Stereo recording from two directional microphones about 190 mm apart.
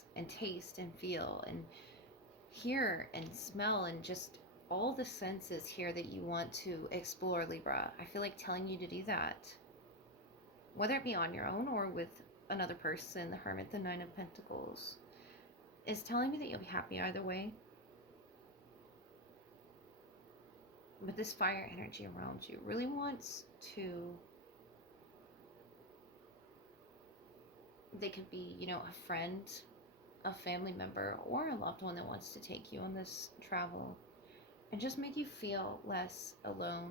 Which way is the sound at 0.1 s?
60° left (ahead or behind).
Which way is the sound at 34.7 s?
60° left (ahead or behind).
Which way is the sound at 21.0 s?
60° left (ahead or behind).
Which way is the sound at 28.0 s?
65° left (ahead or behind).